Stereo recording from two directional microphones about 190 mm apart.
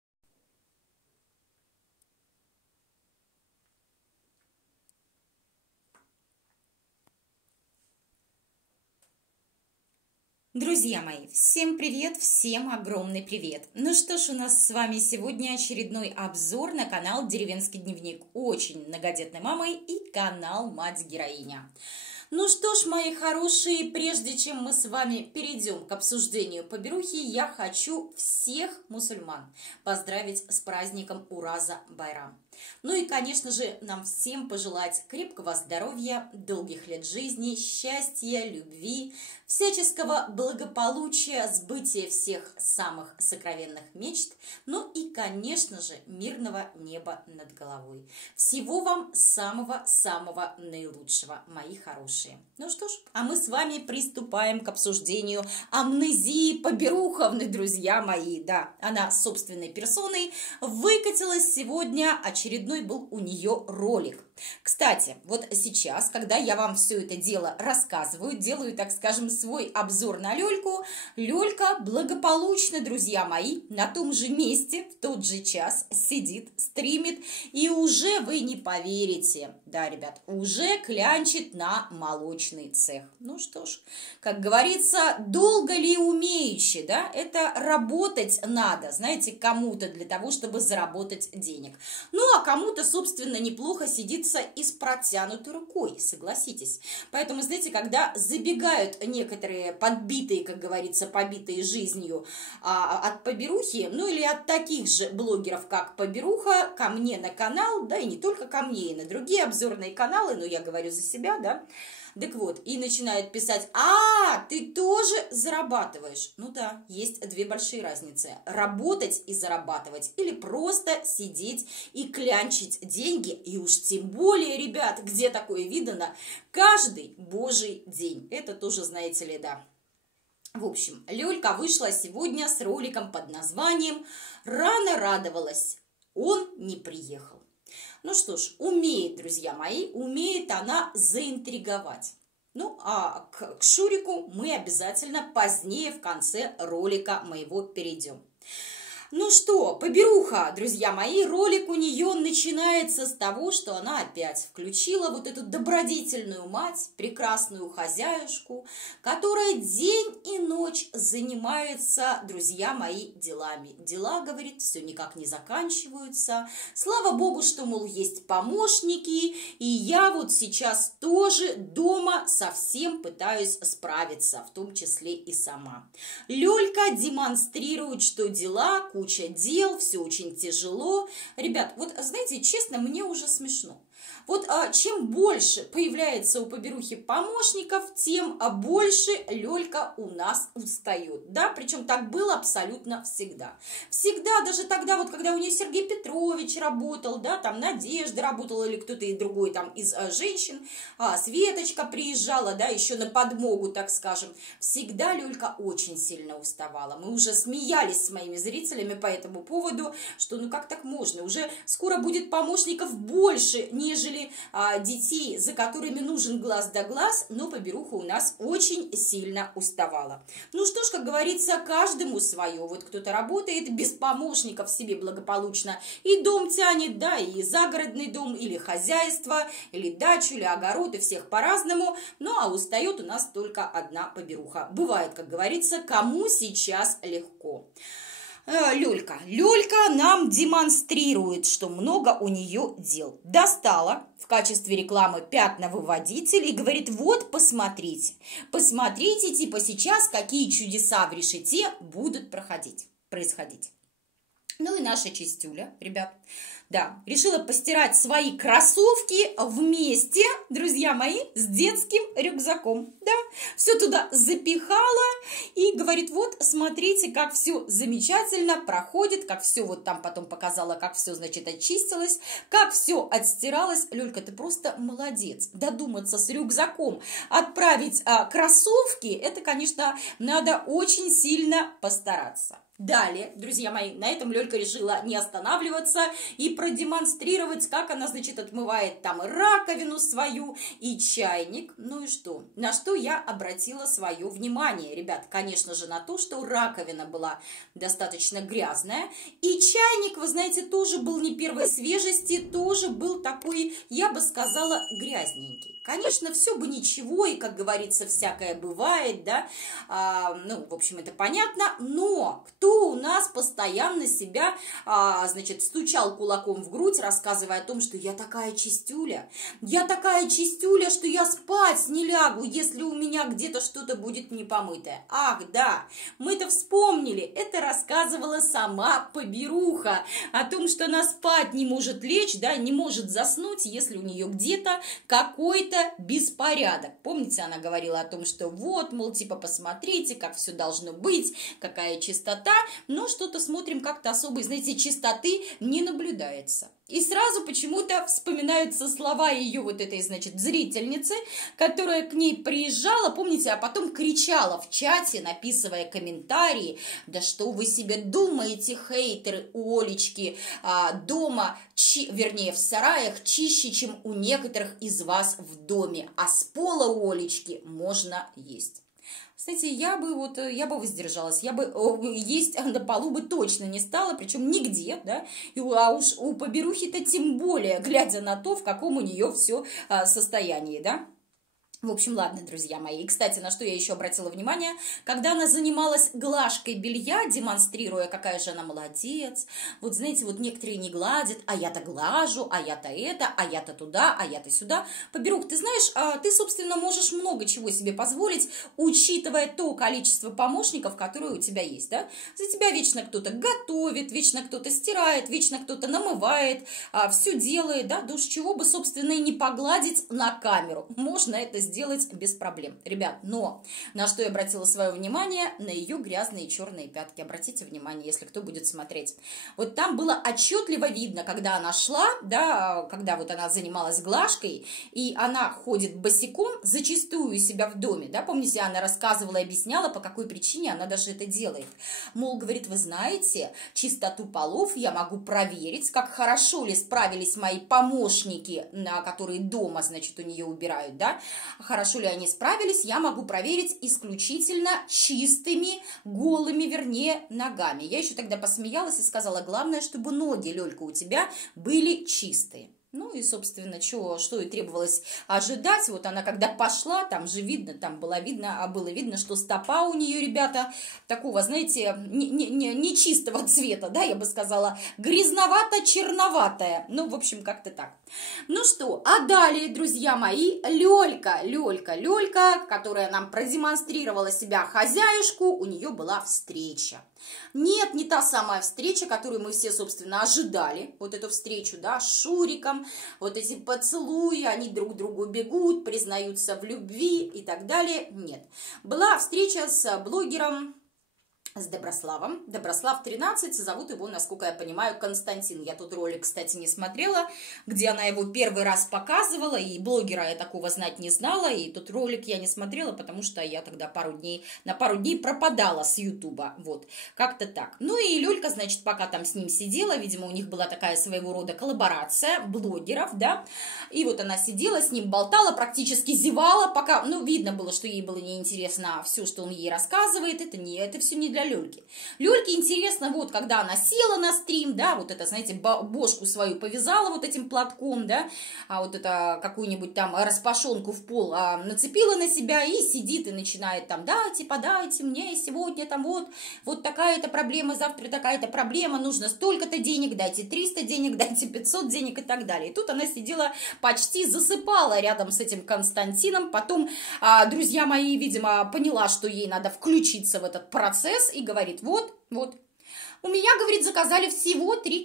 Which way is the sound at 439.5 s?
25° right (ahead or behind).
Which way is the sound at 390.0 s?
25° right (ahead or behind).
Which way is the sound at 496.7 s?
50° right (ahead or behind).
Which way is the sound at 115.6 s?
30° right (ahead or behind).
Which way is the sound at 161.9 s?
30° right (ahead or behind).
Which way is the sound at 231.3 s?
30° right (ahead or behind).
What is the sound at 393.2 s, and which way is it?
A woman's voice, 25° right (ahead or behind).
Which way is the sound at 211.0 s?
30° right (ahead or behind).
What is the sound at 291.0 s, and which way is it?
A woman's voice, 20° right (ahead or behind).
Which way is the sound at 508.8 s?
35° right (ahead or behind).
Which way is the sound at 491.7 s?
30° right (ahead or behind).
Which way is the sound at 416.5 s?
25° right (ahead or behind).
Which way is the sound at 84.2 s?
20° right (ahead or behind).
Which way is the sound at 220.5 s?
35° right (ahead or behind).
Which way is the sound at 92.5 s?
25° right (ahead or behind).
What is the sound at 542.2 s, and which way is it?
A woman's voice, 30° right (ahead or behind).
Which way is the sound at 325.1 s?
25° right (ahead or behind).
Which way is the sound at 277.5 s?
25° right (ahead or behind).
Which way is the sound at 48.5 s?
30° right (ahead or behind).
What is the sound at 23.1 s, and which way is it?
Speech, 25° right (ahead or behind).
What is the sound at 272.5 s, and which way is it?
A woman's voice, 25° right (ahead or behind).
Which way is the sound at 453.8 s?
20° right (ahead or behind).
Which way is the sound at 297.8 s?
25° right (ahead or behind).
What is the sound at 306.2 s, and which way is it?
Speech, 25° right (ahead or behind).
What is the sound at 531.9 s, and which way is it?
A woman's voice, 25° right (ahead or behind).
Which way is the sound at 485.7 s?
25° right (ahead or behind).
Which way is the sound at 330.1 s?
40° right (ahead or behind).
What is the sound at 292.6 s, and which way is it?
A woman's voice, 20° right (ahead or behind).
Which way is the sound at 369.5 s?
25° right (ahead or behind).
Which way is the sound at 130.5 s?
30° right (ahead or behind).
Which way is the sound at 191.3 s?
30° right (ahead or behind).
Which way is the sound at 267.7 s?
25° right (ahead or behind).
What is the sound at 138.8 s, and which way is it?
A woman's voice, 30° right (ahead or behind).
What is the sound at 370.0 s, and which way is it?
Speech, 25° right (ahead or behind).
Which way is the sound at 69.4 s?
25° right (ahead or behind).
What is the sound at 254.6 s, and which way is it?
A woman's voice, 35° right (ahead or behind).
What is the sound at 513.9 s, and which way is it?
A woman's voice, 25° right (ahead or behind).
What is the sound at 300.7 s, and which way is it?
Speech, 25° right (ahead or behind).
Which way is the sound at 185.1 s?
25° right (ahead or behind).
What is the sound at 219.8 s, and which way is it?
Speech, 45° right (ahead or behind).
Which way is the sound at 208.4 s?
30° right (ahead or behind).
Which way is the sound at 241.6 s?
35° right (ahead or behind).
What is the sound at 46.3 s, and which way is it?
Speech, 30° right (ahead or behind).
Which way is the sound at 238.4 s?
40° right (ahead or behind).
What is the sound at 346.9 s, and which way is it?
A woman's voice, 25° right (ahead or behind).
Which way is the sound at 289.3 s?
20° right (ahead or behind).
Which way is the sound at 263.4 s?
30° right (ahead or behind).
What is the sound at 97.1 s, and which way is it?
A woman's voice, 30° right (ahead or behind).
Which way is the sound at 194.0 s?
30° right (ahead or behind).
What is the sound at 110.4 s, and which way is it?
A woman's voice, 30° right (ahead or behind).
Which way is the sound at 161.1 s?
30° right (ahead or behind).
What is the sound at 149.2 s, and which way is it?
Speech, 35° right (ahead or behind).